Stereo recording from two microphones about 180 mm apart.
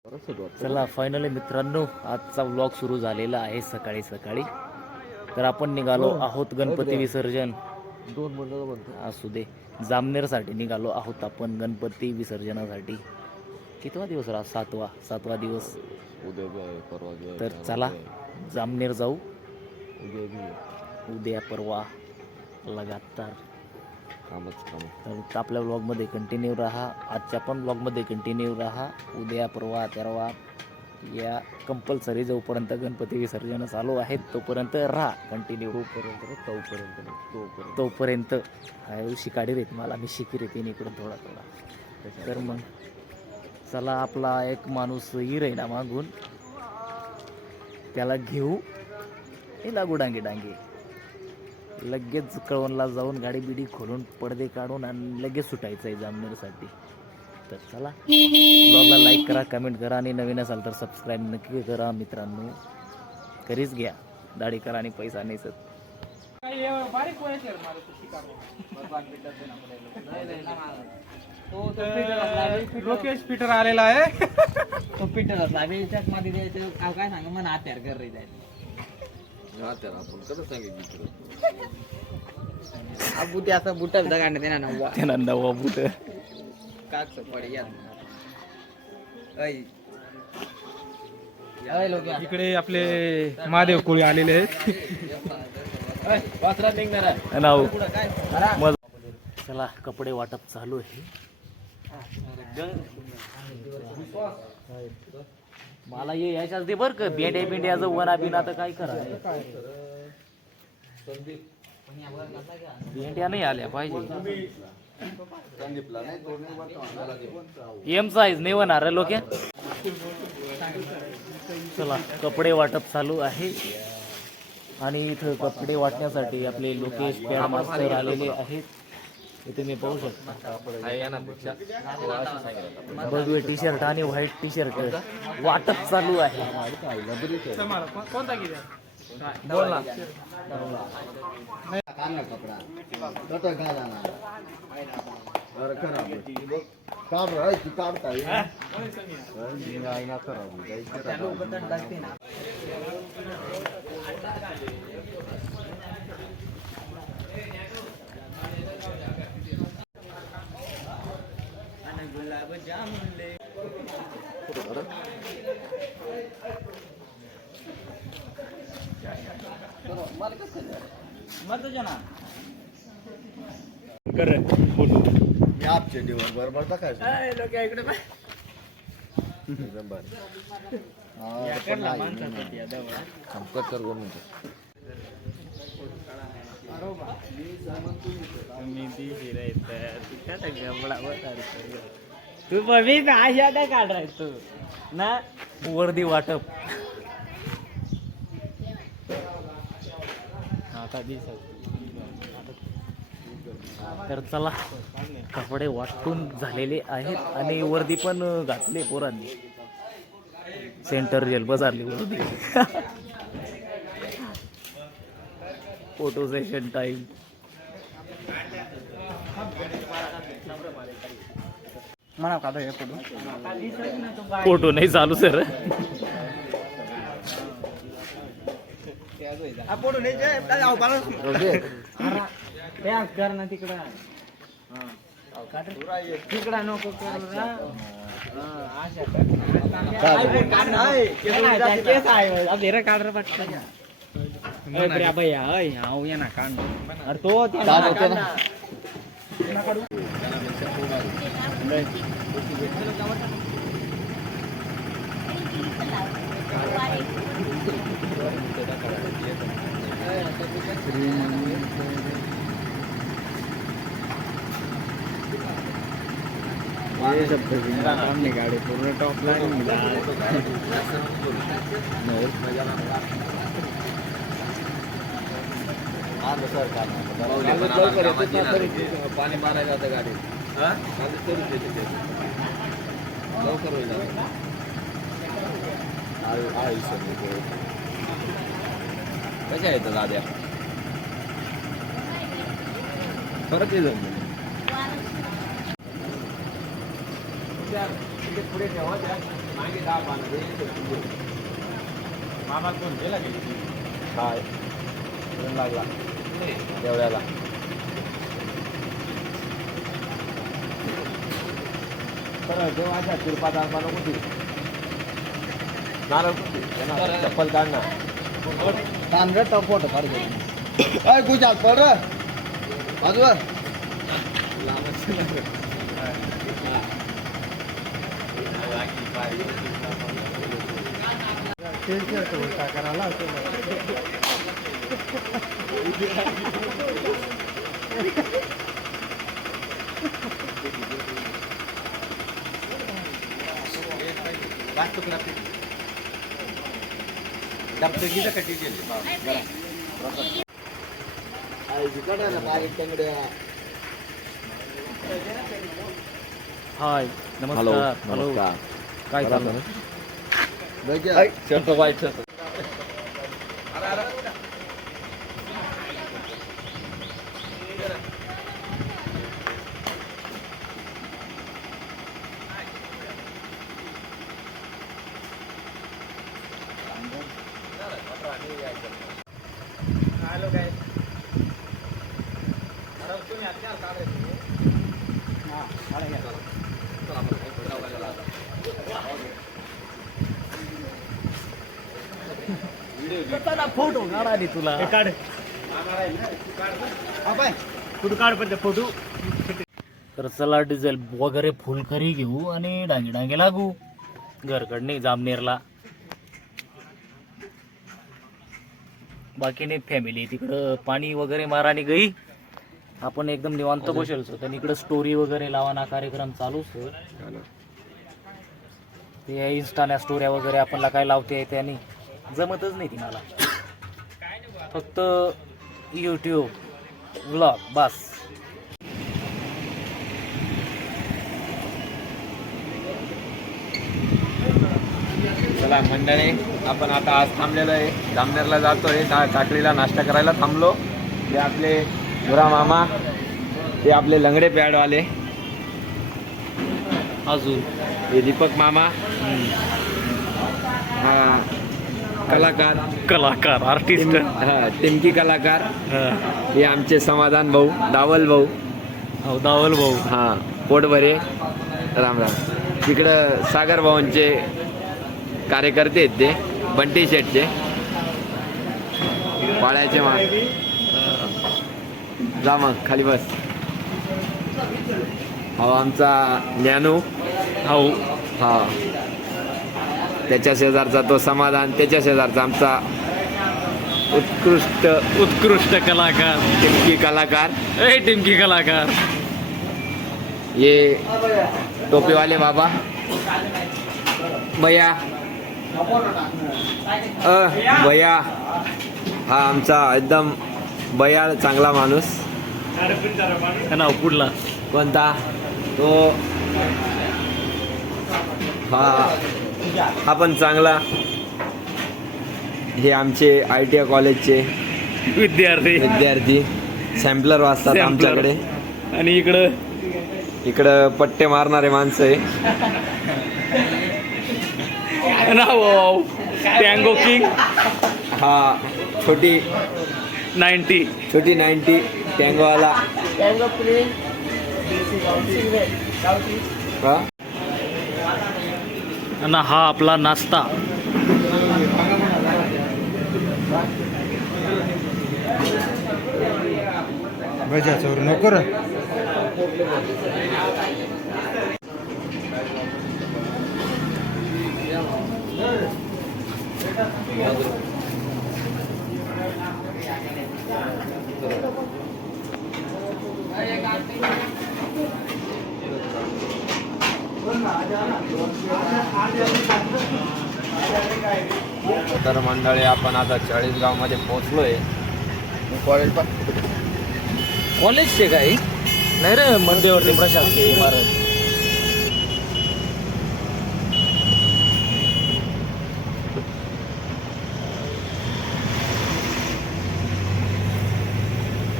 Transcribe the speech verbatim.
चला फायनली मित्रांनो आजचा व्लॉग सुरू झालेला आहे सकाळी सकाळी. तर आपण निघालो आहोत गणपती विसर्जन दोन म्हणतो असू दे जामनेरसाठी निघालो आहोत आपण गणपती विसर्जनासाठी. कितवा दिवस राहा सातवा सातवा दिवस उद्या. तर चला जामनेर जाऊ उद्या परवा लगातार. तर आपल्या व्लॉगमध्ये कंटिन्यू राहा. आजच्या पण व्लॉगमध्ये कंटिन्यू राहा. उद्या परवा तेरवा या कंपल्सरी जोपर्यंत गणपती विसर्जन चालू आहेत तोपर्यंत राहा कंटिन्यू. तोपर्यंत तोपर्यंत तोपर्यंत हा शिकाडी रेत मला मी शिकी रेते इकडून थोडा थोडा. तर मग चला आपला एक माणूस हिर आहे ना मागून त्याला घेऊ हे लागू डांगे डांगे लगेच कळवणला जाऊन गाडी बिडी खोलून पडदे काढून आणि लगेच सुटायचं आहे जामनेरसाठी. तर चला ब्लॉगला लाईक करा कमेंट करा आणि नवीन असाल तर सबस्क्राईब नक्की करा मित्रांनो. करीच घ्या दाढी करा आणि पैसा नाही सर. लोकेश पीटर आलेला आहे तो पीटर असला मध्ये द्यायचं काय सांग मला हत्यार कर रही जायचं आपण कसं सांगितलं बुटे असं बुटा काढण्यात येणार नव्वा त्यांना नवा बुट काच पडे या इकडे आपले महादेव कोळी आलेले आहेत वासरा निघणार नाव. चला कपडे वाटप चालू आहे. मला ये याच्यात दे बर का बेड्या बिंड्याचं वना बिना तर काय करा भेंड्या नाही आल्या पाहिजे. एम साईज नाही होणार लोक. चला कपडे वाटप चालू आहे आणि इथं कपडे वाटण्यासाठी आपले लोकेश पॅड मास्टर आलेले आहेत. इथे मी पाहू शकता भगवे टी शर्ट आणि व्हाईट टी शर्ट वाटप चालू आहे. तू बघी ना काढाय तू ना वर्दी वाटप आता दिसत. तर चला कपडे वाटून झालेले आहेत आणि वर्दी पण घातले पोरांनी. सेंटर जेल बजारली वर्दी. Photo session time. म्हणा का फोटो फोटो नाही चालू सर फोटो नाही कर ना तिकडं तिकडा नको काढ भैया ये ना काढ अरे तो गाडी पूर्ण टॉपला पाणी मारायला जातं गाडी लवकर होईल. कशा येतं दाद्या परत येत त्या तिथे पुढे ठेवा त्या मागे दहा पानं मामा कोण गेला गेली काय लागला तेवढ्याला तर जेव्हा अशा तिरपात आणा नको नारळ कुठे चप्पल काढणार तांदळ टपोट काढतो काय गुजात पड बाजूवर करायला वास्तुकला डबडगीला कटी केली हाय नमस्कार हॅलो काय चाललं चलतो वाईट चलतो हॅलो काय तुम्ही आता काढायचं हां काढायचं चला व्हिडिओ फोटो काढायला तुला काढ कुठं काढ पण फोटो. तर चला डिझेल वगैरे फुलकरी घेऊ आणि डांगे डांगे लागू घरकडने जामनेरला. बाकी नाही फॅमिली तिकडं पाणी वगैरे माराने गई आपण एकदम निवांत बसेलचो तर इकडं स्टोरी वगैरे लावाना कार्यक्रम चालूच ते इंस्टाना स्टोऱ्या वगैरे आपणला काय लावते त्याने जमतच नाही ती मला फक्त यूट्यूब व्लॉग बस. चला मंडळी आपण आता आज थांबलेलो आहे जामनेरला जातोय टाकळीला नाश्ता करायला थांबलो. ते आपले बुरा मामा ते आपले लंगडे पॅडवाले अजून हे दीपक मामा हा कलाकार कलाकार आर्टिस्ट हा टिमकी कलाकार हे आमचे समाधान भाऊ दावल भाऊ हो दावल भाऊ हा पोटभरे राम राम. तिकडं सागर भाऊंचे कार्यकर्ते आहेत ते बंटी शेटचे पाळ्याचे मा जा मग खाली बस. हा आमचा ज्ञानू हाऊ हा त्याच्या शेजारचा तो समाधान त्याच्या शेजारचा आमचा उत्कृष्ट उत्कृष्ट कलाकार टिमकी कलाकार ए टिमकी कलाकार ये टोपीवाले बाबा भैया अ भैया हा आमचा एकदम बयाळ चांगला माणूस नाव पुढला कोणता तो हा हा पण चांगला. हे आमचे आय टी आय कॉलेजचे विद्यार्थी विद्यार्थी सॅम्पलर वाचतात आमच्याकडे आणि इकडं इकडं पट्टे मारणारे माणसं आहे टँगो किंग हा छोटी नाईन्टी छोटी नाईन्टी टँगोवाला हा आणि हा आपला नाश्ता भज्याचं नको रे तर मंडळी आपण आता चाळीसगाव मध्ये पोहोचलोय. कॉलेज कॉलेजचे काही नाही रे मध्यवर्ती प्रशासकीय इमारत.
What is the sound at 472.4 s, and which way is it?
Speech, 20° right (ahead or behind).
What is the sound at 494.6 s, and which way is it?
Speech, 25° right (ahead or behind).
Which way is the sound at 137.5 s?
20° left (ahead or behind).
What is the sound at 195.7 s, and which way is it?
Speech, 10° left (ahead or behind).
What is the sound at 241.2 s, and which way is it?
Speech, 35° right (ahead or behind).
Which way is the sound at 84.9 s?
Centre (ahead or behind).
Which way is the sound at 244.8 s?
40° right (ahead or behind).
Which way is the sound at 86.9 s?
45° right (ahead or behind).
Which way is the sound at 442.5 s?
15° right (ahead or behind).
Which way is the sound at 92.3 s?
5° right (ahead or behind).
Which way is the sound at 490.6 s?
30° right (ahead or behind).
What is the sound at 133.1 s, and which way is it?
Speech, 20° left (ahead or behind).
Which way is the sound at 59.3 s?
15° left (ahead or behind).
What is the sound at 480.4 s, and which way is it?
Speech, 20° right (ahead or behind).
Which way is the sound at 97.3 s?
10° left (ahead or behind).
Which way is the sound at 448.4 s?
45° right (ahead or behind).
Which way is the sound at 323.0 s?
60° right (ahead or behind).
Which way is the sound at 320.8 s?
45° right (ahead or behind).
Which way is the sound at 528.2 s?
25° right (ahead or behind).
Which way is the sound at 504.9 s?
15° right (ahead or behind).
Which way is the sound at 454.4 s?
45° right (ahead or behind).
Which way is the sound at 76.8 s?
60° right (ahead or behind).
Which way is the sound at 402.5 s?
20° left (ahead or behind).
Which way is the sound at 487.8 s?
20° left (ahead or behind).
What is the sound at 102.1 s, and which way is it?
Speech, 45° right (ahead or behind).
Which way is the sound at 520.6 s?
10° right (ahead or behind).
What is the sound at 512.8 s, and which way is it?
Speech, 15° right (ahead or behind).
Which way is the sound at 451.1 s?
45° right (ahead or behind).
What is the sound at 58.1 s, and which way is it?
Speech, 20° right (ahead or behind).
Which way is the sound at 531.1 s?
25° right (ahead or behind).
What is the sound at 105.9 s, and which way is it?
Speech, 5° left (ahead or behind).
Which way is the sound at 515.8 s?
20° right (ahead or behind).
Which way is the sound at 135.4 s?
20° left (ahead or behind).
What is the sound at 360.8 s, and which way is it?
Speech, 60° right (ahead or behind).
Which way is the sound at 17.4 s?
15° left (ahead or behind).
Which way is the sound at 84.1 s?
50° right (ahead or behind).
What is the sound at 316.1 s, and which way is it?
Speech, 20° left (ahead or behind).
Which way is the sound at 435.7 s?
75° left (ahead or behind).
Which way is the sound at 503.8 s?
15° left (ahead or behind).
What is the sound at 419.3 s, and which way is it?
A man's voice, 20° left (ahead or behind).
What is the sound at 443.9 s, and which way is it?
Speech, 35° right (ahead or behind).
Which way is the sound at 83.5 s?
25° right (ahead or behind).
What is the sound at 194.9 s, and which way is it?
Speech, 20° right (ahead or behind).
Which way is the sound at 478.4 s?
30° right (ahead or behind).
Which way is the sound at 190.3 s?
15° right (ahead or behind).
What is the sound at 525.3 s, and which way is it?
A man's voice, centre (ahead or behind).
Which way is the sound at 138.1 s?
5° left (ahead or behind).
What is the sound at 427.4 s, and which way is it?
Speech, 15° left (ahead or behind).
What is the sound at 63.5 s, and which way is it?
Speech, 10° left (ahead or behind).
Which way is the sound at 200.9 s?
25° right (ahead or behind).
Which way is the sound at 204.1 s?
5° left (ahead or behind).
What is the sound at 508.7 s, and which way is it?
Speech, 30° right (ahead or behind).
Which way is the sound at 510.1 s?
10° right (ahead or behind).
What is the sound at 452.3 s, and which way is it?
A man's voice, 45° right (ahead or behind).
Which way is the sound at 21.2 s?
15° left (ahead or behind).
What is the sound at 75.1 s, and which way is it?
Speech, 45° right (ahead or behind).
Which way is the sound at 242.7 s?
60° right (ahead or behind).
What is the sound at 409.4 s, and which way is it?
Speech, 10° right (ahead or behind).